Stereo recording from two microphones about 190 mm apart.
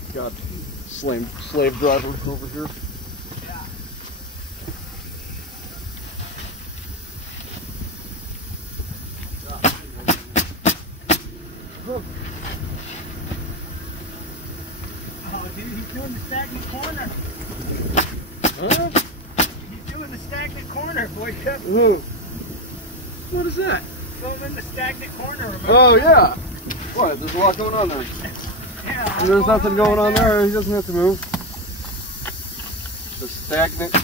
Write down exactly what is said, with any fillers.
Got slave slave driver over here. Yeah. Oh, dude, he's doing the stagnant corner. Huh? He's doing the stagnant corner, boy. Whoa. What is that? Filming the stagnant corner. Remember? Oh yeah. What? There's a lot going on there. Yeah, there's nothing going on there. He doesn't have to move. The stagnant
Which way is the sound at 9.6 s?
40° left (ahead or behind).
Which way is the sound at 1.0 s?
70° left (ahead or behind).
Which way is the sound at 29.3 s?
5° left (ahead or behind).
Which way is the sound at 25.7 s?
60° left (ahead or behind).